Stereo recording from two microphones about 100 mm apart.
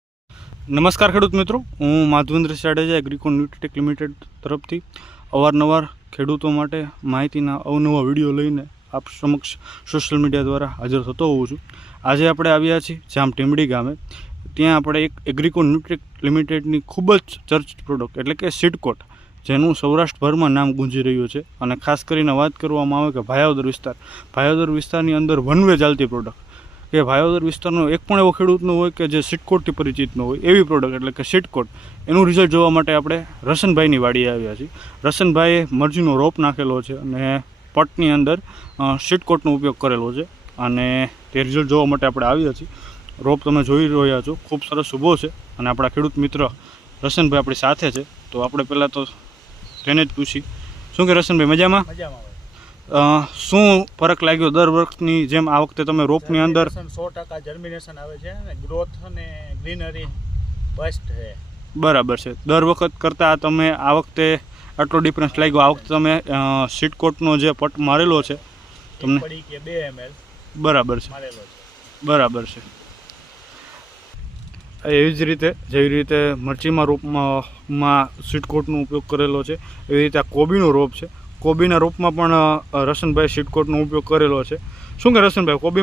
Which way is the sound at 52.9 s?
5° right (ahead or behind).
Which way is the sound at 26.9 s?
10° right (ahead or behind).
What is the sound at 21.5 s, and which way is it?
Speech, 10° right (ahead or behind).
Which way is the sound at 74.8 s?
10° left (ahead or behind).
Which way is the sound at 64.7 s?
10° right (ahead or behind).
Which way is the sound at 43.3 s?
5° right (ahead or behind).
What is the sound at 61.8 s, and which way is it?
Speech, 5° right (ahead or behind).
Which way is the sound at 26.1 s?
25° right (ahead or behind).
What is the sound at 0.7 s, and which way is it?
Speech, 5° right (ahead or behind).